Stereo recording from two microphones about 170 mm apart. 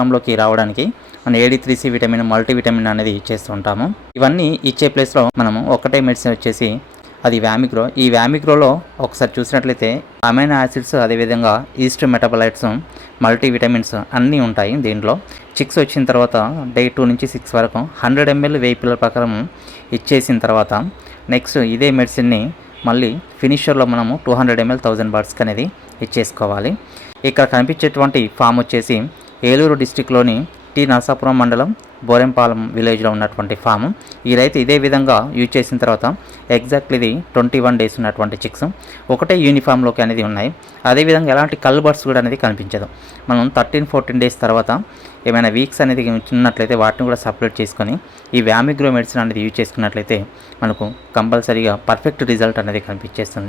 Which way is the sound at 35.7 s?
10° left (ahead or behind).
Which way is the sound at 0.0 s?
15° left (ahead or behind).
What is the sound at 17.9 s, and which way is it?
Speech, 10° left (ahead or behind).